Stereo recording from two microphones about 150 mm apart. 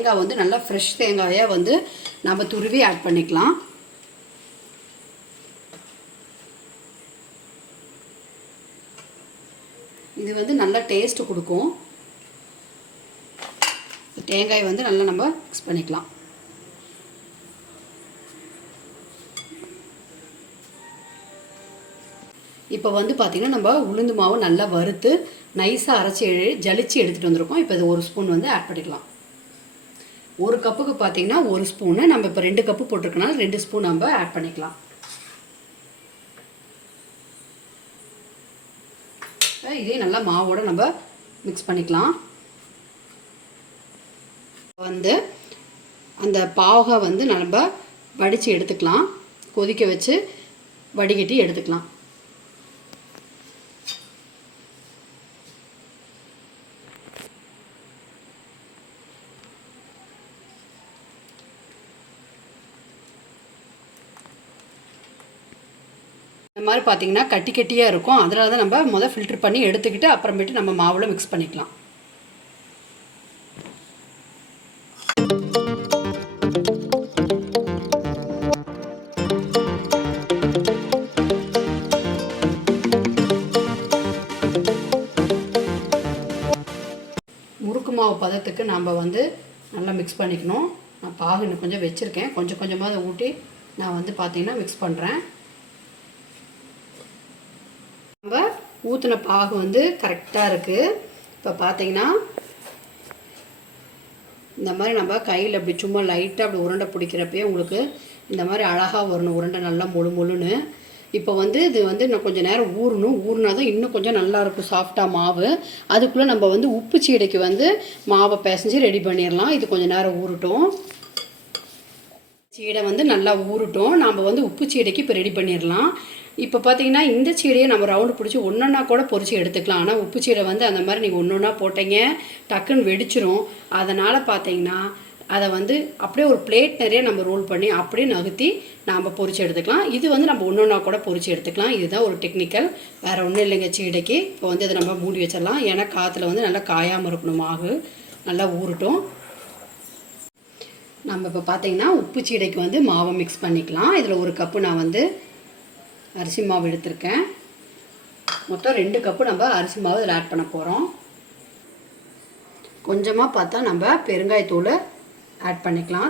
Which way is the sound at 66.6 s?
60° right (ahead or behind).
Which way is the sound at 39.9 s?
85° right.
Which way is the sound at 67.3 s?
65° right (ahead or behind).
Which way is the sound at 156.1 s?
75° right (ahead or behind).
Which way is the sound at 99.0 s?
55° right (ahead or behind).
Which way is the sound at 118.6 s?
55° right (ahead or behind).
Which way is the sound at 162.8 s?
90° right.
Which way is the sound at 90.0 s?
65° right (ahead or behind).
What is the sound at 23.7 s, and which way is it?
Speech, 90° right.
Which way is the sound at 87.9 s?
65° right (ahead or behind).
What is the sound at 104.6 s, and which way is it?
A woman's voice, 85° right.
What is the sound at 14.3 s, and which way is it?
Speech, 85° right.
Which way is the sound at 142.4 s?
90° right.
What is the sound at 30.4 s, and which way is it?
Speech, 90° right.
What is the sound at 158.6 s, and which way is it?
A woman's voice, 70° right (ahead or behind).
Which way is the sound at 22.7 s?
80° right.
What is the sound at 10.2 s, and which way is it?
Speech, 90° right.